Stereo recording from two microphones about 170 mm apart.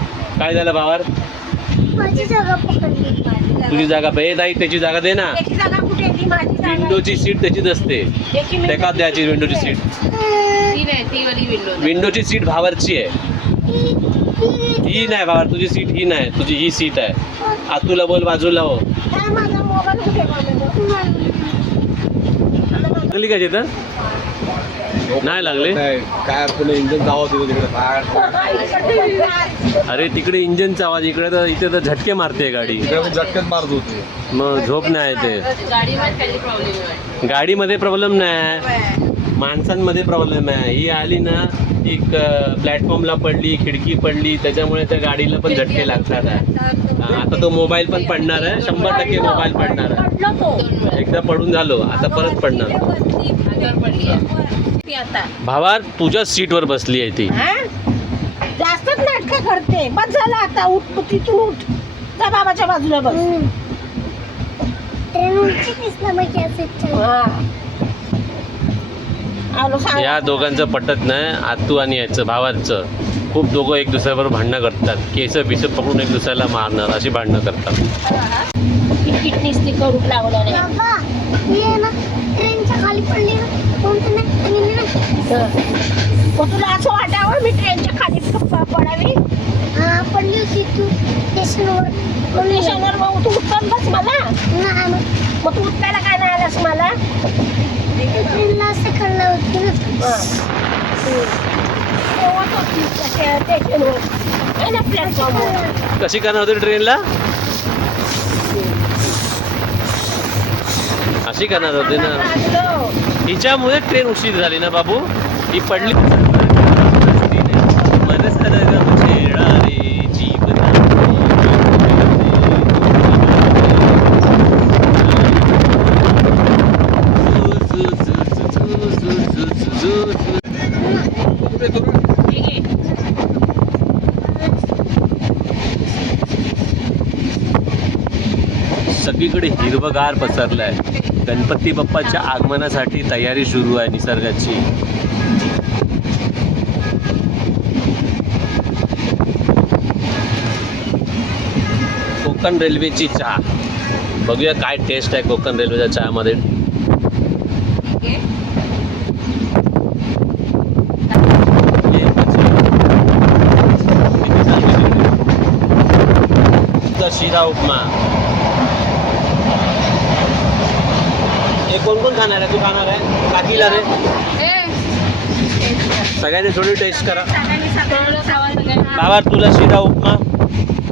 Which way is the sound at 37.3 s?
10° left (ahead or behind).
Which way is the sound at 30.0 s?
15° left (ahead or behind).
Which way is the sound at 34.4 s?
15° left (ahead or behind).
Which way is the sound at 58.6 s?
10° left (ahead or behind).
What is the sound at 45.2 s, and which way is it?
Speech, 10° left (ahead or behind).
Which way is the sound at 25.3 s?
5° left (ahead or behind).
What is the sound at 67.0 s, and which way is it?
Speech, 20° left (ahead or behind).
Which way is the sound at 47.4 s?
5° left (ahead or behind).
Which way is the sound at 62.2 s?
10° left (ahead or behind).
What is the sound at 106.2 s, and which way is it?
Speech, centre (ahead or behind).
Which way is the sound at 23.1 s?
15° left (ahead or behind).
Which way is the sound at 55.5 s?
Centre (ahead or behind).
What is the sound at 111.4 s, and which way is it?
Speech, 5° right (ahead or behind).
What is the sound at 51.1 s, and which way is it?
Speech, 5° left (ahead or behind).